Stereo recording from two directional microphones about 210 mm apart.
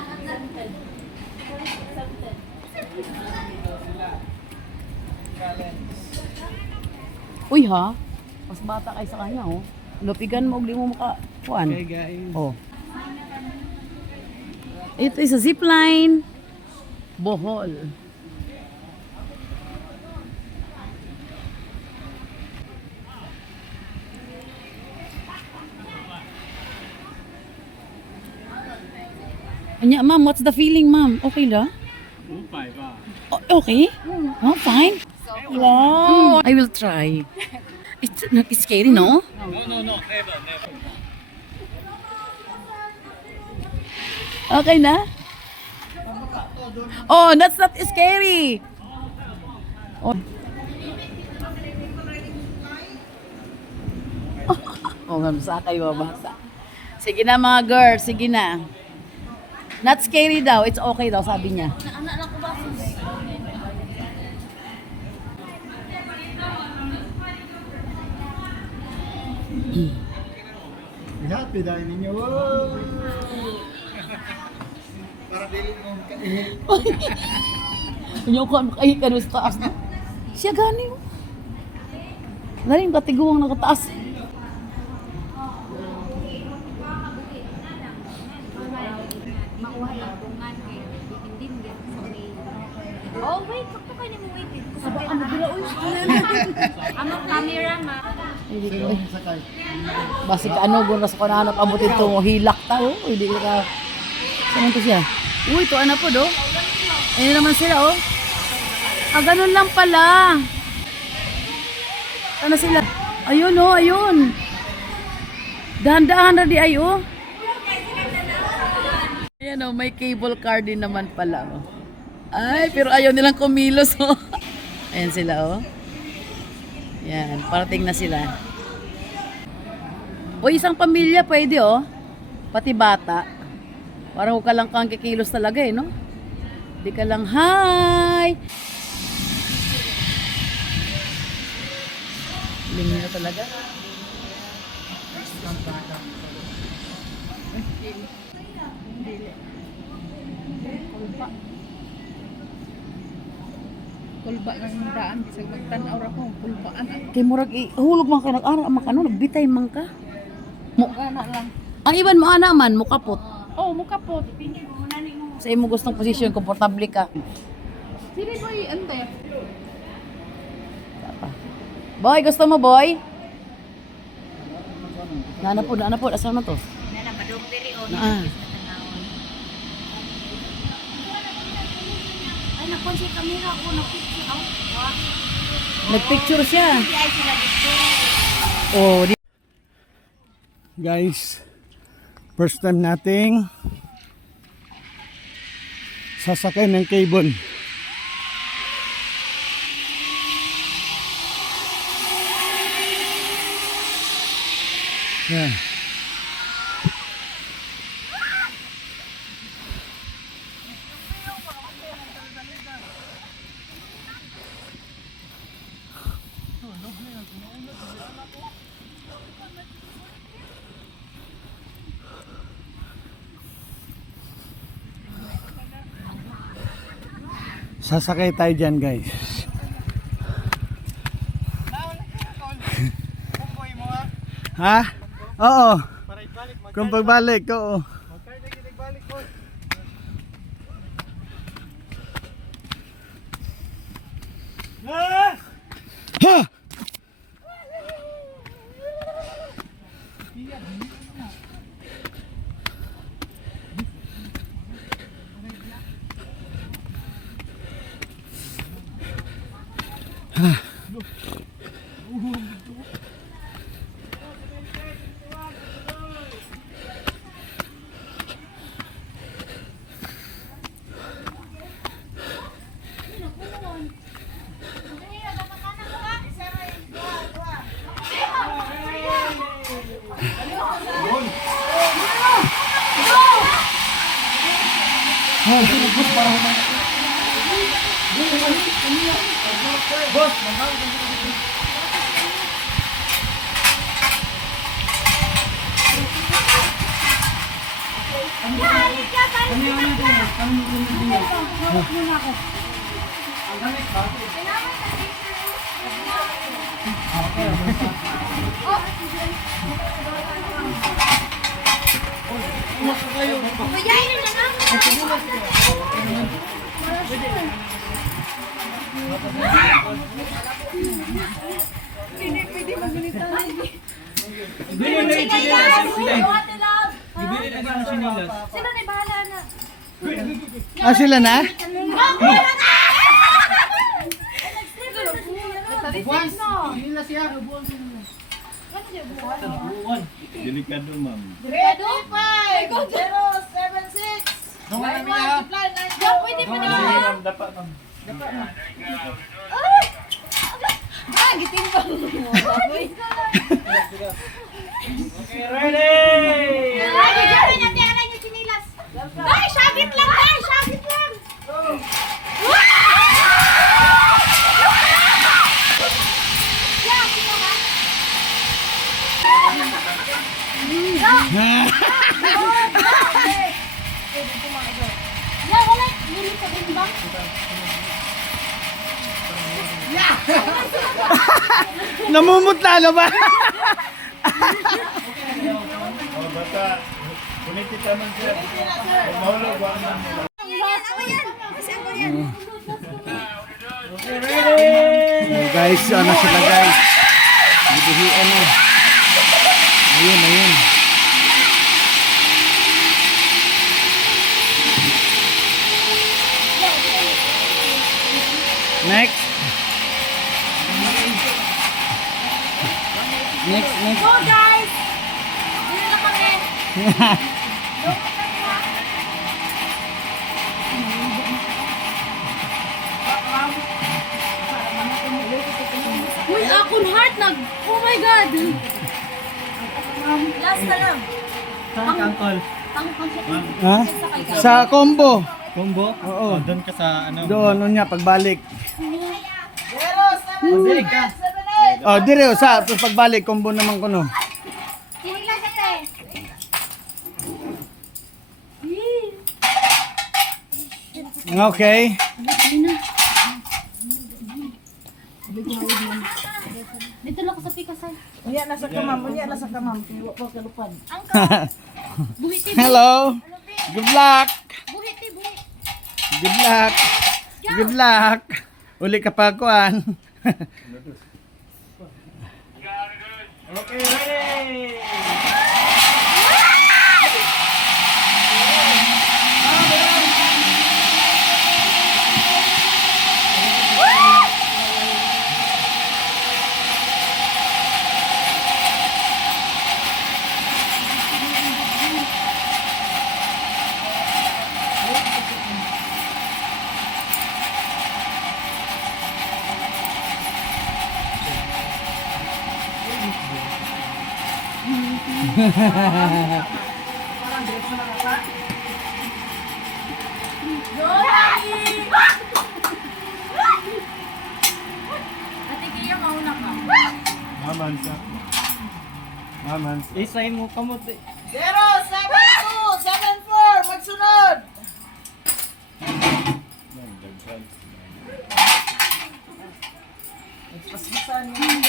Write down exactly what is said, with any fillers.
Uy ha, mas bata kayo sa kanya oh. Lupigan mo, ugli mo maka kuan. Okay guys. Oh. Ito is a zipline. Bohol. Anya, ma'am, what's the feeling, ma'am? Okay la? Okay? Oh, fine. Wow, I will try. It's not scary, no? No, no, no, never, never. Okay na? Oh, that's not scary. Oh. Oh, mamsa kayo, basa. Sige na mga girls, sige na. Not scary daw, it's okay daw, sabi niya. Happy dahil ninyo. Para dili mo kaihit. Inyo ko kaihit ka sa taas na. Siya gani mo. Lalim katiguang nakataas. Mauhay ang bungan kay hindi din sa may. Oh wait, sakto kayo mo wait. Sabi ano bila oy. Among camera ma. Hindi ko sakay. Basi ka ano guna sa kananap abutin to hilak ta oh, hindi ka. Saan to siya? Uy, to ana po do. Ayun naman sila oh. Ah, ganun lang pala. Ano sila? Ayun oh, ayun. Dahan-dahan na di ay oh. Ayan oh, may cable car din naman pala oh. Ay, pero ayaw nilang kumilos oh. Ayan sila oh. Yan, parating na sila. O isang pamilya pwede oh. Pati bata. Parang huwag ka lang kang kikilos talaga eh, no? Di ka lang, hi! Lingin na talaga. Kulba. Kulba lang ng daan. Bisag magtanaw ra ko. Kulbaan. Kay murag ihulog man ka nag-ara. Makano, nagbitay man ka. Mukana lang. Ang iban mo ana man, mukapot. Oh, mukapot. Sa imo gustong posisyon, komportable ka. Sino boy, ante? Boy, gusto mo boy? Nana po, nana po, asan na to? Nana, madong diri o. Naa. Ay, nakon siya kamera ko, nagpicture ako. Nagpicture siya. Oh, di guys, first time nating sasakay ng cable. Yeah. Sasakay tayo dyan guys. Ha? Oo. Kung pagbalik, oo. Ha! Oh, sino bus para humay. Bos, mahal kan kita. Kami ka kami kami kami kami. Hawak mo na ako. Ang gamit ba? Okay. Oh. Umas kayo. Payayin na na. Hindi pwede magbinita na hindi. Ibili na sinilas. Ibili na ng sinilas. Sila na bahala na. Ah, sila na? Buwan. Sinilas siya. Buwan sinilas. Buwan. Delikado, ma'am. Delikado pa. zero seven six. Nine one supply nine. Pwede pa na. Dapat, ma'am. Dapat, ma'am. Ay! Ah, gitimbang mo. Okay, ready! Ready, gawin natin aray yung sinilas. Ay, sabit lang, ay, sabit lang. Yeah, sino ba? Yeah, wala. Nili ko din ba? Yeah! Namumutla na ba? Oh, bata. Kuniti ka man siya. Mahulog ba ang nila? Guys, ano sila guys? Bibihian na. Ayun, ayun. Next. Next, next. Go guys! Dito na kami. Uy, akong heart nag... Oh my God! Last na lang. Saan ka, Uncle? Ha? Sa combo. Combo? Oo. Oh, doon ka sa ano? Doon, ano niya, pagbalik. Pagbalik ka. Oh, dire sa pagbalik combo naman ko no. Kinila sa te. Okay. Dito lang ko sa pikasay. Unya na sa kamam, unya na sa kamam. Wa pa kalupad. Angka. Hello. Good luck. Buhiti, buhit. Good luck. Good luck. Uli ka pa kuan. Okay, ready! Parang diretso na ka. Ate Kia, mauna ka. Maman sa. Maman sa. Isay mo kamot eh. zero seven two seven four magsunod. Paspasan niya.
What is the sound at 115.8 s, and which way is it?
Speech, 5° left (ahead or behind).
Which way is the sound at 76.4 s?
20° right (ahead or behind).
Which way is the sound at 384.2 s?
15° left (ahead or behind).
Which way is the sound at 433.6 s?
15° left (ahead or behind).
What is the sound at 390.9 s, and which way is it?
Children playing, 40° left (ahead or behind).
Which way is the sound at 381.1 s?
15° left (ahead or behind).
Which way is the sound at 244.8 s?
5° left (ahead or behind).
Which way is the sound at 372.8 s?
55° left (ahead or behind).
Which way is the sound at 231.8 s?
Centre (ahead or behind).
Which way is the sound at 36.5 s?
50° right (ahead or behind).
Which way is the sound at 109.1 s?
5° right (ahead or behind).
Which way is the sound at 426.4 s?
45° left (ahead or behind).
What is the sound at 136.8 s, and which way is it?
Speech, 5° right (ahead or behind).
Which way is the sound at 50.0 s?
15° right (ahead or behind).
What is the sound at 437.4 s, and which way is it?
A man's voice, 10° left (ahead or behind).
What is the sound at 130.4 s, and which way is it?
Speech, 5° right (ahead or behind).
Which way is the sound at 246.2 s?
40° left (ahead or behind).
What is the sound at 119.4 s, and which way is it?
Speech, 5° right (ahead or behind).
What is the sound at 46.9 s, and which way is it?
Speech, centre (ahead or behind).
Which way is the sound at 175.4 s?
20° left (ahead or behind).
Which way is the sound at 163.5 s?
5° right (ahead or behind).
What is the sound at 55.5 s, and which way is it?
A woman's voice, 10° left (ahead or behind).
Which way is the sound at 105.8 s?
Centre (ahead or behind).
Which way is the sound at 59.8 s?
5° right (ahead or behind).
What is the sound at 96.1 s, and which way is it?
Speech, 40° right (ahead or behind).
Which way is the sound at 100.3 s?
20° right (ahead or behind).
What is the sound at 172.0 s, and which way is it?
Speech, 5° left (ahead or behind).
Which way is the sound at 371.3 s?
30° left (ahead or behind).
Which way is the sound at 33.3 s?
35° right (ahead or behind).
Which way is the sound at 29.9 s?
30° right (ahead or behind).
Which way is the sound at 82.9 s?
10° left (ahead or behind).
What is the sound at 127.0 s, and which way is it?
Speech, centre (ahead or behind).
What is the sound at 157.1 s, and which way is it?
A woman's voice, 15° left (ahead or behind).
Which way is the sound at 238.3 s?
10° left (ahead or behind).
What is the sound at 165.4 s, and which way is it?
Speech, 10° left (ahead or behind).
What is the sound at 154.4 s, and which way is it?
A woman's voice, 40° left (ahead or behind).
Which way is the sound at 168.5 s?
15° right (ahead or behind).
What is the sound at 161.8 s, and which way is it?
Speech, 20° left (ahead or behind).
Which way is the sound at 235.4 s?
15° left (ahead or behind).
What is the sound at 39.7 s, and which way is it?
Speech, 45° left (ahead or behind).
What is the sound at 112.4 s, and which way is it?
Speech, 10° left (ahead or behind).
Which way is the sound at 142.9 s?
Centre (ahead or behind).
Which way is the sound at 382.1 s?
Centre (ahead or behind).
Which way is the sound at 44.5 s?
5° left (ahead or behind).